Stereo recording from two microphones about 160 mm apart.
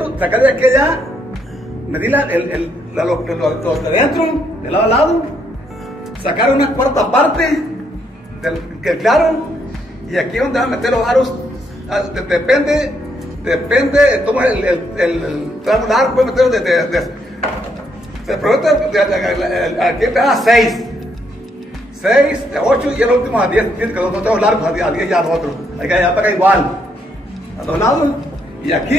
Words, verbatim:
Saca de aquella, medí la, el, el, la, lo, lo, los de dentro, de lado a lado, sacar una cuarta parte del que claro, y aquí donde van a meter los aros, depende, depende, toma el, el, el, el triangular, puedes meter de, de, de, se proyecta, aquí empieza a seis, seis, ocho y el último a diez, que no tengo largos, a diez ya nosotros, hay que allá pega igual, a dos lados, y aquí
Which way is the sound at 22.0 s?
5° right (ahead or behind).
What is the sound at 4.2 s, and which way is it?
A man's voice, 40° left (ahead or behind).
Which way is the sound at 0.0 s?
10° right (ahead or behind).